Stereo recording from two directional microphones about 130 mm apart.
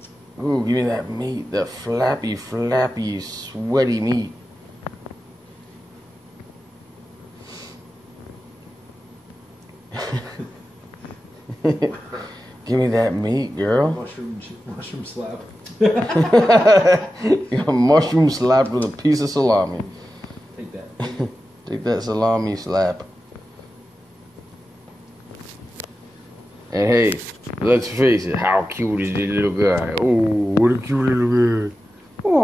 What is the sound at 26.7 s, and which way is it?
Speech, 20° right (ahead or behind).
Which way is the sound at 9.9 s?
30° right (ahead or behind).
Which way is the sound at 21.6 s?
30° right (ahead or behind).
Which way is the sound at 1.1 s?
30° right (ahead or behind).